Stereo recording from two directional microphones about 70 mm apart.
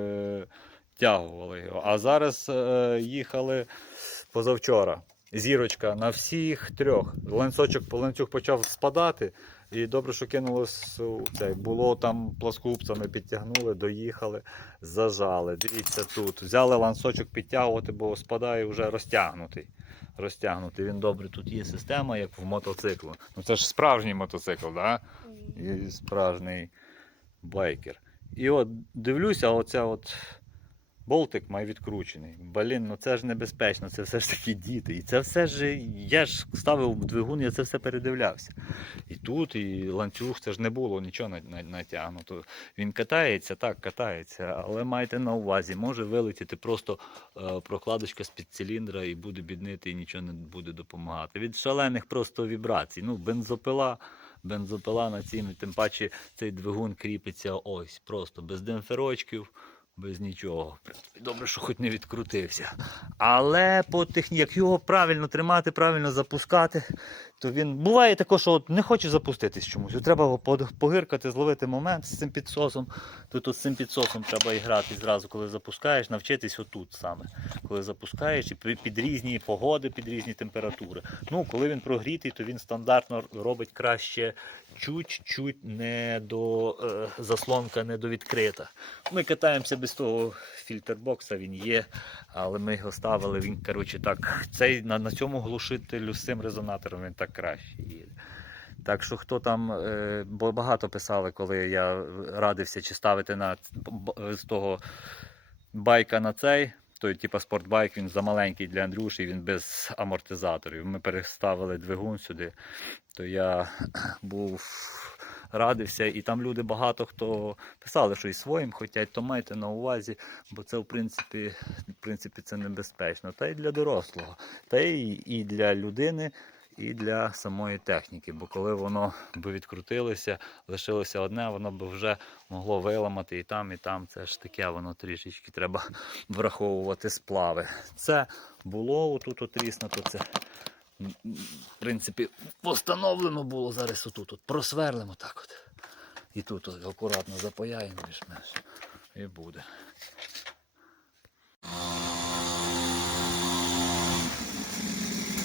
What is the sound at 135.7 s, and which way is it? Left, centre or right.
Speech, right.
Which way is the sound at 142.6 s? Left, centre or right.
Left.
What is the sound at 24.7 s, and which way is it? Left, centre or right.
Speech, centre.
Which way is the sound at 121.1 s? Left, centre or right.
Right.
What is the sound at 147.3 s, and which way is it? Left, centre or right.
Speech, right.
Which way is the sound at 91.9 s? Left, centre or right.
Right.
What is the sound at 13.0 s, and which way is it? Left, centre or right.
Speech, right.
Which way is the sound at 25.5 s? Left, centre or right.
Right.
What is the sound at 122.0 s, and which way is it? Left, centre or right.
Speech, right.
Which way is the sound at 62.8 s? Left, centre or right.
Right.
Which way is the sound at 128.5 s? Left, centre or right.
Right.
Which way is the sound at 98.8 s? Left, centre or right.
Right.